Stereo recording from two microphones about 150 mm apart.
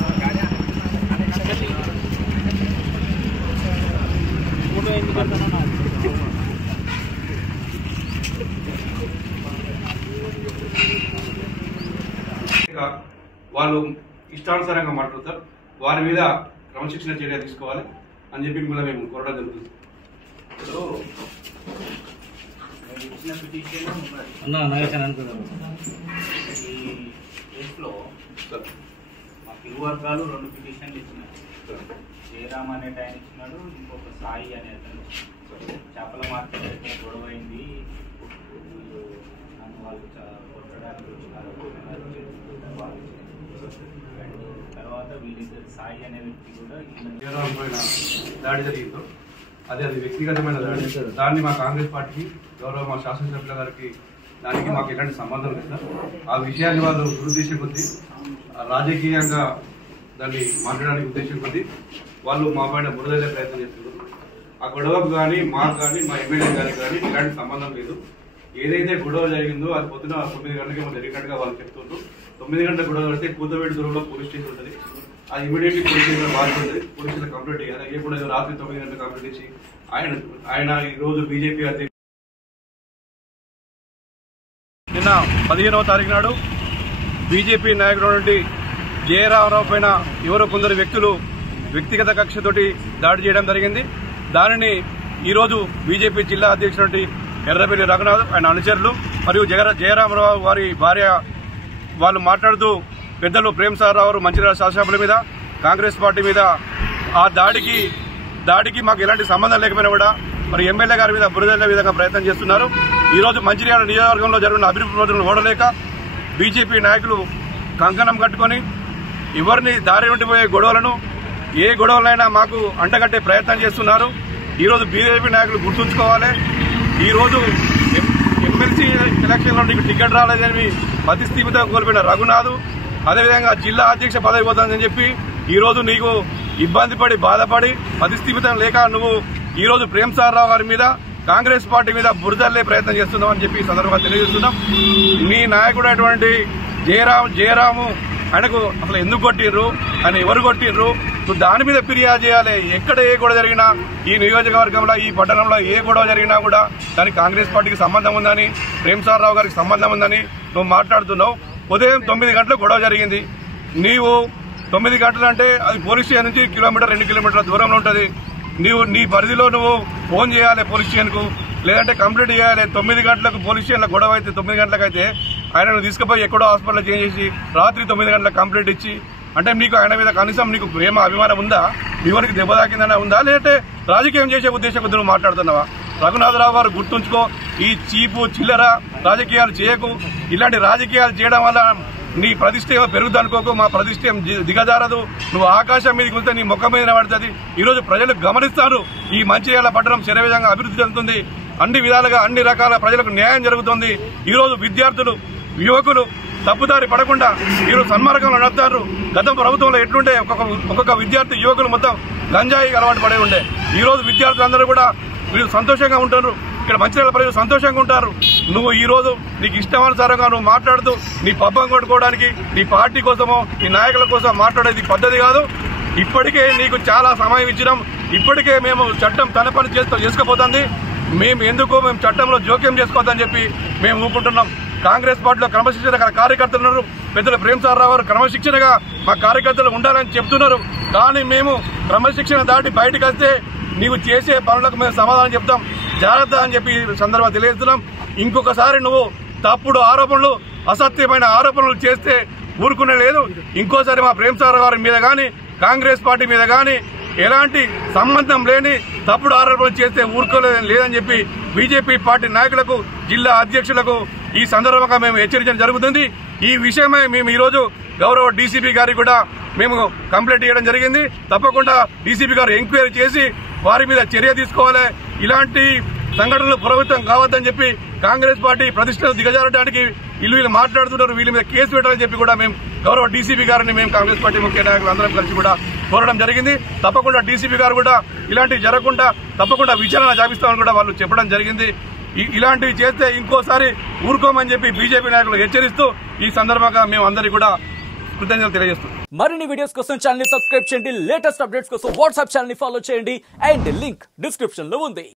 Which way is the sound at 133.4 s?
40° right (ahead or behind).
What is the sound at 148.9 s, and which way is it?
Speech, 40° right (ahead or behind).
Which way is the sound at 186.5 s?
45° right (ahead or behind).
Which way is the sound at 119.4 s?
40° right (ahead or behind).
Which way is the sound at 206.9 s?
20° right (ahead or behind).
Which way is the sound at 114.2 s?
40° right (ahead or behind).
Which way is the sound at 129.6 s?
45° right (ahead or behind).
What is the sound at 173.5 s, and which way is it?
Speech, 45° right (ahead or behind).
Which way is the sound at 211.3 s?
40° right (ahead or behind).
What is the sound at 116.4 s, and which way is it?
Speech, 45° right (ahead or behind).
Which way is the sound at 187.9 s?
40° right (ahead or behind).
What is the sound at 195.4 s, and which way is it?
A man's voice, 40° right (ahead or behind).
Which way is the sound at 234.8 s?
35° right (ahead or behind).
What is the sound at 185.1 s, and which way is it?
Speech, 20° right (ahead or behind).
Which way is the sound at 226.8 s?
40° right (ahead or behind).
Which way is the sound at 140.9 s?
40° right (ahead or behind).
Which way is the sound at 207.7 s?
40° right (ahead or behind).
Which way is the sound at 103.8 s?
40° right (ahead or behind).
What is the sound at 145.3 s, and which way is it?
Speech, 40° right (ahead or behind).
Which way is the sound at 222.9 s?
40° right (ahead or behind).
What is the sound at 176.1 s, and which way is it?
Speech, 45° right (ahead or behind).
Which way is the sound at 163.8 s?
45° right (ahead or behind).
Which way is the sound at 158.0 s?
45° right (ahead or behind).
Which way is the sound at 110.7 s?
10° right (ahead or behind).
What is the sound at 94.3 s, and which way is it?
Speech, 35° right (ahead or behind).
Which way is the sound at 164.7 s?
45° right (ahead or behind).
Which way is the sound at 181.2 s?
40° right (ahead or behind).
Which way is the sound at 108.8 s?
10° right (ahead or behind).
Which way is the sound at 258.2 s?
35° right (ahead or behind).